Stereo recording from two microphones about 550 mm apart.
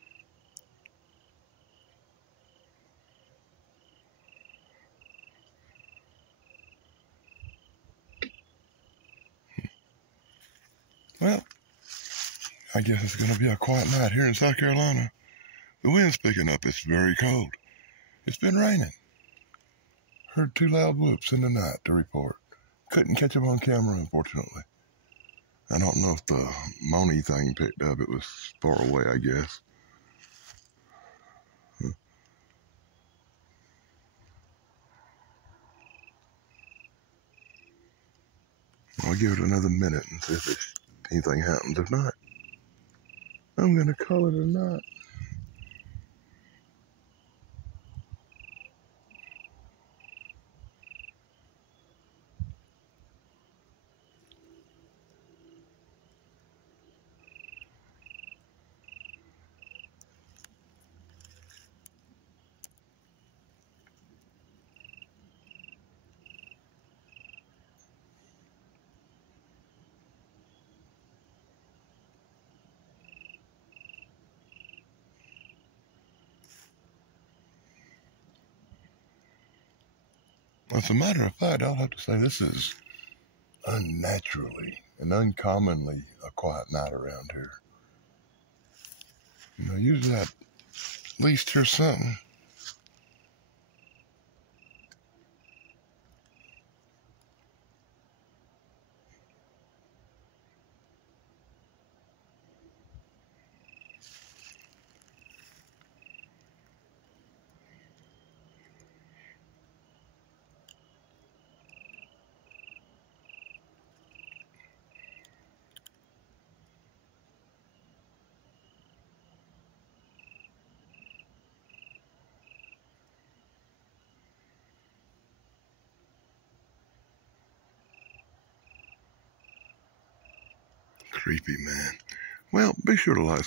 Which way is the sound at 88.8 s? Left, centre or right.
Left.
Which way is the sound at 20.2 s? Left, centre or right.
Left.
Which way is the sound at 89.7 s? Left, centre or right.
Left.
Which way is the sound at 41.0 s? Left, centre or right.
Left.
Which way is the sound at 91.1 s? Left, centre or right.
Left.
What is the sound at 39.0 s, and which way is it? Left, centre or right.
Speech, left.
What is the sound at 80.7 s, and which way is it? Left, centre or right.
Speech, left.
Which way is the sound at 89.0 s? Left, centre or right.
Left.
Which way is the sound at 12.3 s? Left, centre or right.
Left.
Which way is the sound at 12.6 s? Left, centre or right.
Left.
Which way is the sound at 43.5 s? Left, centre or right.
Left.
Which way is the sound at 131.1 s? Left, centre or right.
Left.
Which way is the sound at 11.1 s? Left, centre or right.
Left.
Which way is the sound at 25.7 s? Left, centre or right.
Left.